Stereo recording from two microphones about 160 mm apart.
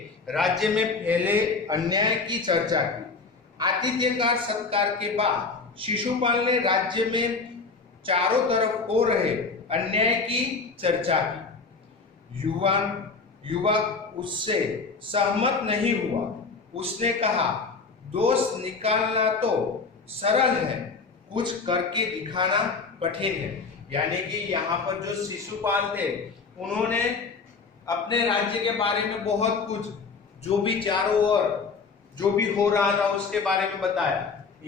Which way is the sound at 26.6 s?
5° left (ahead or behind).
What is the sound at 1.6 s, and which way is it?
A man's voice, 25° right (ahead or behind).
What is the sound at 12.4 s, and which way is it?
A man's voice, 35° right (ahead or behind).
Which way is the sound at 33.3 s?
Centre (ahead or behind).